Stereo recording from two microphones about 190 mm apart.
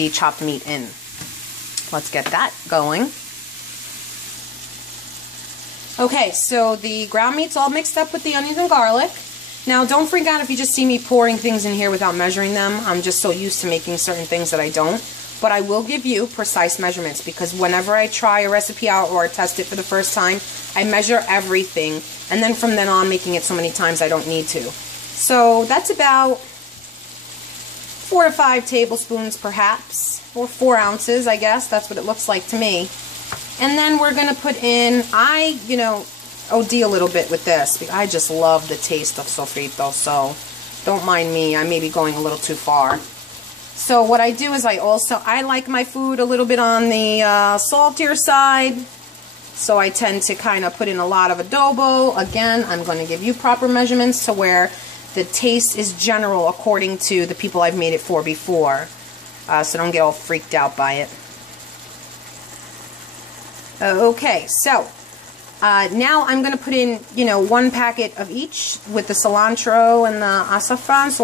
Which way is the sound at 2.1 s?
15° left (ahead or behind).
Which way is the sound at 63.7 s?
15° left (ahead or behind).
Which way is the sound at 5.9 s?
15° left (ahead or behind).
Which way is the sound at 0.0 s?
15° left (ahead or behind).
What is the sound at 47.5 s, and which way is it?
Speech, 10° left (ahead or behind).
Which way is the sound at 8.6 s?
25° left (ahead or behind).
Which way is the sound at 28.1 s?
15° left (ahead or behind).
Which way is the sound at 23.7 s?
15° left (ahead or behind).